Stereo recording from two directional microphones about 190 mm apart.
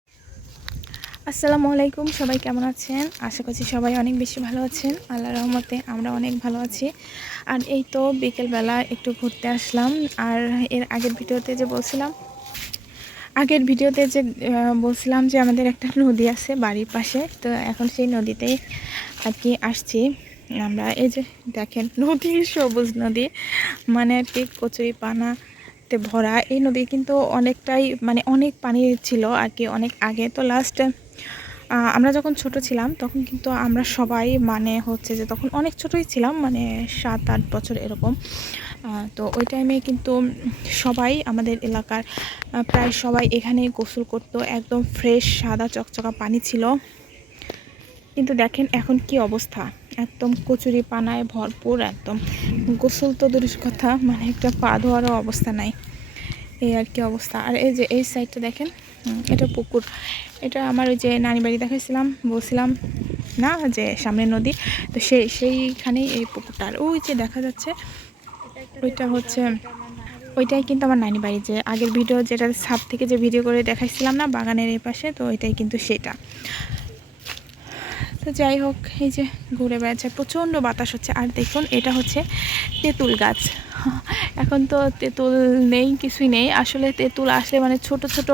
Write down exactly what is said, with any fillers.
আসসালামু আলাইকুম, সবাই কেমন আছেন? আশা করছি সবাই অনেক বেশি ভালো আছেন। আল্লাহর রহমতে আমরা অনেক ভালো আছি। আর এই তো বিকেলবেলা একটু ঘুরতে আসলাম। আর এর আগের ভিডিওতে যে বলছিলাম আগের ভিডিওতে যে বলছিলাম যে আমাদের একটা নদী আছে বাড়ির পাশে, তো এখন সেই নদীতেই আর কি আসছি আমরা। এই যে দেখেন নদী, সবুজ নদী, মানে আর কি কচুরি পানা ভরা এই নদী। কিন্তু অনেকটাই মানে অনেক পানি ছিল আর কি অনেক আগে। তো লাস্ট আমরা যখন ছোট ছিলাম তখন কিন্তু আমরা সবাই মানে হচ্ছে যে তখন অনেক ছোটই ছিলাম, মানে সাত আট বছর এরকম। তো ওই টাইমে কিন্তু সবাই আমাদের এলাকার প্রায় সবাই এখানে গোসল করতো। একদম ফ্রেশ সাদা চকচকা পানি ছিল। কিন্তু দেখেন এখন কি অবস্থা, একদম কচুরি পানায় ভরপুর। একদম গোসল তো দূরের কথা, মানে একটা পা ধোয়ারও অবস্থা নাই, এই আর কি অবস্থা। আর এই যে এই সাইডটা দেখেন, এটা পুকুর। এটা আমার ওই যে নানি বাড়ি দেখাইছিলাম, বলছিলাম না যে সামনে নদী, তো সেই সেইখানেই এই পুকুরটা। আর ওই যে দেখা যাচ্ছে ওইটা হচ্ছে ওইটাই কিন্তু আমার নানি বাড়ি। যে আগের ভিডিও যেটা ছাদ থেকে যে ভিডিও করে দেখাইছিলাম না বাগানের এই পাশে, তো ওইটাই কিন্তু সেটা। তো যাই হোক, এই যে ঘুরে বেড়াচ্ছে, প্রচণ্ড বাতাস হচ্ছে। আর দেখুন এটা হচ্ছে তেঁতুল গাছ। এখন তো তেঁতুল নেই, কিছুই নেই আসলে। তেঁতুল আসলে মানে ছোট ছোট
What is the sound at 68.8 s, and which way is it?
Speech, 5° right (ahead or behind).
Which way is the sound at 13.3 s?
15° left (ahead or behind).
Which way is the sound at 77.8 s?
15° right (ahead or behind).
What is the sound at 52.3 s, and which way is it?
Speech, 20° right (ahead or behind).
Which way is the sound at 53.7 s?
15° right (ahead or behind).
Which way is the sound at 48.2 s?
15° right (ahead or behind).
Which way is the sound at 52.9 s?
35° right (ahead or behind).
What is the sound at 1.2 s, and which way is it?
Speech, 5° left (ahead or behind).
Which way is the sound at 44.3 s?
10° right (ahead or behind).